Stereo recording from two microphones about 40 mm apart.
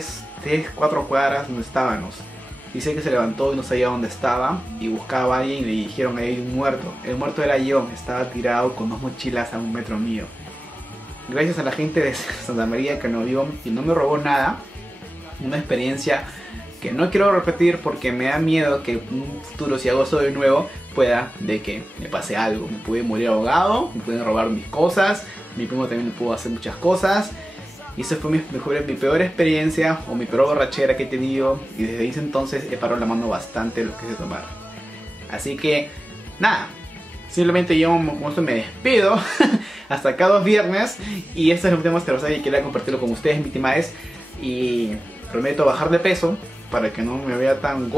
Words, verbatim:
tres, cuatro cuadras donde estábamos. Dice que se levantó y no sabía dónde estaba y buscaba a alguien y le dijeron ahí hay un muerto. El muerto era yo, estaba tirado con dos mochilas a un metro mío. Gracias a la gente de Santa María que nos vio y no me robó nada. Una experiencia que no quiero repetir porque me da miedo que en un futuro, si hago eso de nuevo, pueda de que me pase algo. Me puede morir ahogado, me pueden robar mis cosas, mi primo también me pudo hacer muchas cosas. Y esa fue mi, mejor, mi peor experiencia o mi peor borrachera que he tenido. Y desde ese entonces he parado la mano bastante lo que es de tomar. Así que, nada. Simplemente yo con esto me despido. Hasta acá dos viernes. Y estos son los temas que los hay y quería compartirlo con ustedes, mis timades. Y prometo bajar de peso para que no me vea tan gordo.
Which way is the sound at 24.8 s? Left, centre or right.
Centre.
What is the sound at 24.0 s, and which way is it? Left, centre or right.
Speech, left.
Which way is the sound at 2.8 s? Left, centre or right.
Centre.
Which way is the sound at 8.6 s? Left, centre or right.
Left.